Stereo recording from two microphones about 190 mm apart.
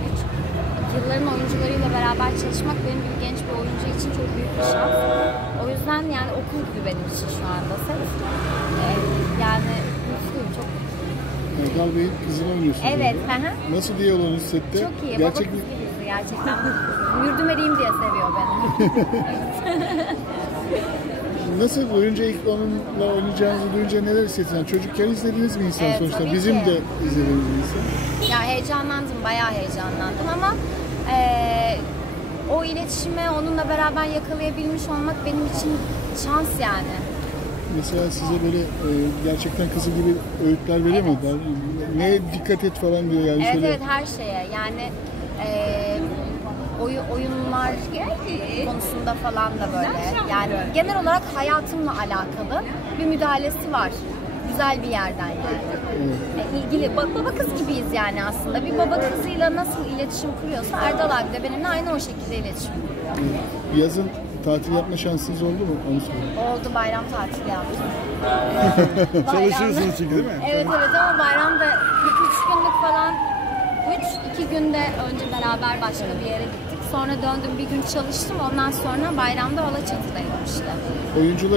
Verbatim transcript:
Yılların oyuncularıyla beraber çalışmak benim gibi genç bir oyuncu için çok büyük bir şans. O yüzden yani okul gibi benim için şu anda set. Ee, yani mutluyum, çok mutluyum. Erdal Bey'in kızını oynuyorsunuz. Evet. Yani. Nasıl diyaloğunuz sette? Çok iyi. Gerçek baba kız gibiyiz gerçekten. Yurdum eriyim diye seviyor beni. Nasıl oyuncu ilk onunla oynayacağınızı duyunca neler hissettiniz? Çocukken izlediniz mi insan evet, sonuçta? Bizim ki. de izlediğimiz bir insan. Ya heyecanlandım, bayağı heyecanlandım ama e, o iletişime onunla beraber yakalayabilmiş olmak benim için şans yani. Mesela size böyle e, gerçekten kızı gibi öğütler veriyor evet. mu? Neye dikkat et falan diyor yani. Evet şöyle... evet her şeye yani e, oy, oyunlar konusunda falan da böyle yani genel olarak hayatımla alakalı bir müdahalesi var. Güzel bir yerden yani. Evet. E, ilgili ba baba kız gibiyiz yani aslında. Bir baba kızıyla nasıl iletişim kuruyorsa Erdal abi de benimle aynı o şekilde iletişim kuruyor. Evet. Yazın tatil yapma şansınız oldu mu? Onu sorayım. Oldu, bayram tatili yaptım. Çalışıyorsunuz çünkü değil mi? Evet evet ama bayramda üç günlük falan, üç iki günde önce beraber başka bir yere gittik. Sonra döndüm, bir gün çalıştım, ondan sonra bayramda Alaçatı'daydım işte. Oyuncular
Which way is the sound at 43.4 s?
5° left (ahead or behind).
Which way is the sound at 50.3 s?
Centre (ahead or behind).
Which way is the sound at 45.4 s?
Centre (ahead or behind).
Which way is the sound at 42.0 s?
45° left (ahead or behind).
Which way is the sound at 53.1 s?
5° right (ahead or behind).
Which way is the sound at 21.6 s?
45° left (ahead or behind).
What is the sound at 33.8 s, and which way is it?
Speech, centre (ahead or behind).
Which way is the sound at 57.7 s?
5° right (ahead or behind).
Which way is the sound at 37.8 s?
45° left (ahead or behind).